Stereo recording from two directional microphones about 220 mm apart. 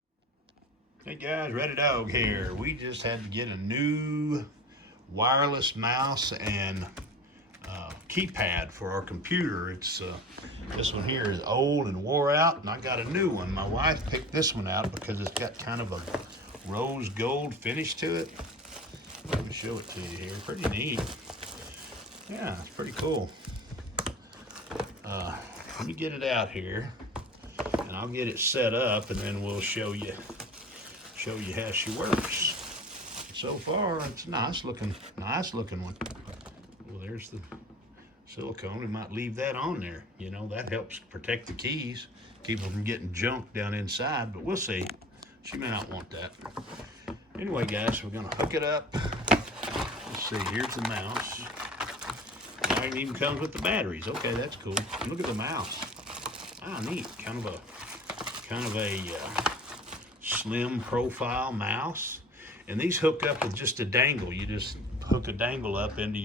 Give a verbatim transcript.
Hey guys, Reddy Dog here. We just had to get a new wireless mouse and uh, keypad for our computer. It's uh, this one here is old and wore out, and I got a new one. My wife picked this one out because it's got kind of a rose gold finish to it. Let me show it to you here. Pretty neat. Yeah, it's pretty cool. Uh, let me get it out here, and I'll get it set up, and then we'll show you. show you how she works. So far, it's a nice looking, nice looking one. Well, there's the silicone. We might leave that on there. You know, that helps protect the keys, keep them from getting junk down inside, but we'll see. She may not want that. Anyway, guys, we're gonna hook it up. Let's see, here's the mouse. It even comes with the batteries. Okay, that's cool. Look at the mouse. Ah, neat. Kind of a, kind of a, uh, slim profile mouse, and these hook up with just a dangle. You just hook a dangle up into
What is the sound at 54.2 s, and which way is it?
Speech, 15° right (ahead or behind).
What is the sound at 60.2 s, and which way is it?
Speech, 5° right (ahead or behind).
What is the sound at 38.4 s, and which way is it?
Speech, 15° right (ahead or behind).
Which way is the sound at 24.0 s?
5° right (ahead or behind).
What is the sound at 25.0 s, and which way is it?
Speech, 15° right (ahead or behind).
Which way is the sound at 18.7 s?
5° right (ahead or behind).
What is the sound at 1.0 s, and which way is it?
Speech, 10° right (ahead or behind).